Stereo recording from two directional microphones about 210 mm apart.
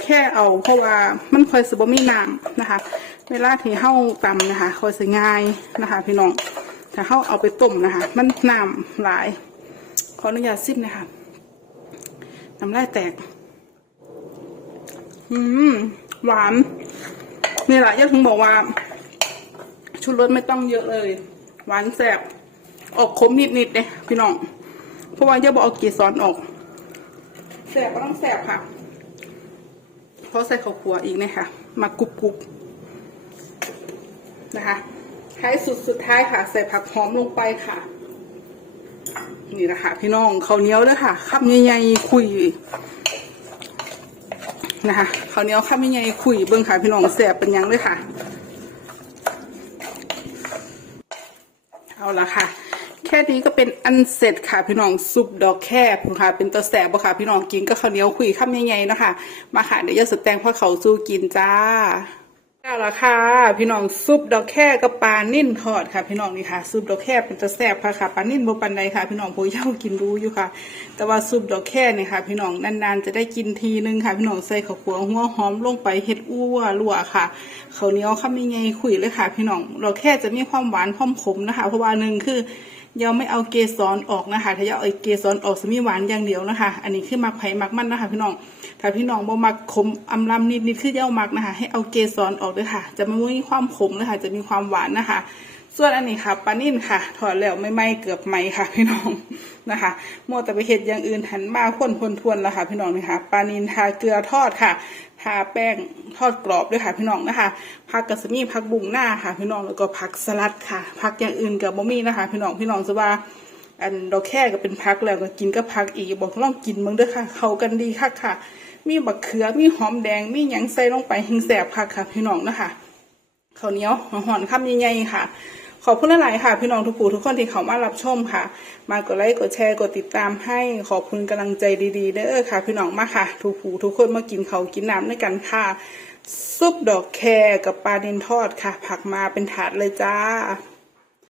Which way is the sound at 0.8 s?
55° left (ahead or behind).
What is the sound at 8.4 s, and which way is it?
Speech, 55° left (ahead or behind).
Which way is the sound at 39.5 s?
45° left (ahead or behind).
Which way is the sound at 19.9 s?
55° left (ahead or behind).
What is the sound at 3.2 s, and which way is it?
Speech, 55° left (ahead or behind).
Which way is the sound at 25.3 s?
55° left (ahead or behind).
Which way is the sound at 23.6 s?
55° left (ahead or behind).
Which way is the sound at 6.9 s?
55° left (ahead or behind).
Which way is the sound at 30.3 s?
55° left (ahead or behind).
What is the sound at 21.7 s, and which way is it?
A woman's voice, 55° left (ahead or behind).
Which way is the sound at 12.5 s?
55° left (ahead or behind).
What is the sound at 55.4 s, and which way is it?
Speech, 40° left (ahead or behind).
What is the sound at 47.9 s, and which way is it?
Speech, 55° left (ahead or behind).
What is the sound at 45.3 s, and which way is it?
Speech, 45° left (ahead or behind).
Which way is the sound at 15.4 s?
55° left (ahead or behind).